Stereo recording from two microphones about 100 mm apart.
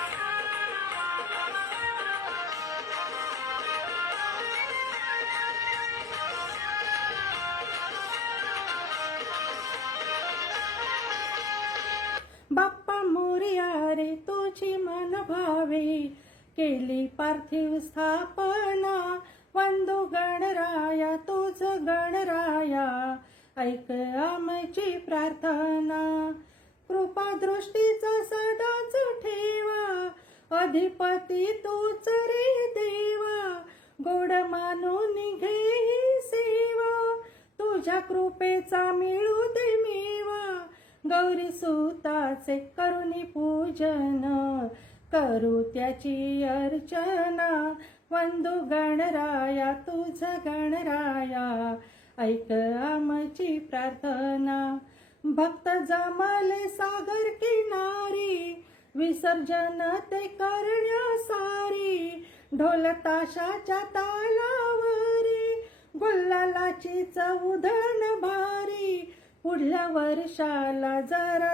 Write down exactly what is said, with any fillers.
बाप्पा मोरया रे तुझी मन भावे, केली पार्थिव स्थापना. वंदो गणराया तुझ गणराया, ऐक आमची प्रार्थना. कृपा दृष्टीचा सदाच ठेवा, अधिपती तूच रे देवा. गोड मानून घे ही सेवा, तुझ्या कृपेचा मिळू दे मेवा. गौरी सुताचे करुणी पूजन, करू त्याची अर्चना. वंदो गणराया तुझ गणराया, ऐक आमची प्रार्थना. भक्त जमले सागर किनारी, विसर्जन ते करण्यासारी. ढोल ताशाच्या तालावरी, गुलालाची उधळण भारी. पुढल्या वर्षाला जरा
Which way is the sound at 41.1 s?
15° left (ahead or behind).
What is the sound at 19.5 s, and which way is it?
Female singing, 15° left (ahead or behind).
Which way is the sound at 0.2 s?
25° right (ahead or behind).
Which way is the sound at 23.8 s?
20° left (ahead or behind).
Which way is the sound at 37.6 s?
15° left (ahead or behind).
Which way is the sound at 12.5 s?
15° left (ahead or behind).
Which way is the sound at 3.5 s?
30° right (ahead or behind).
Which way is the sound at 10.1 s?
35° right (ahead or behind).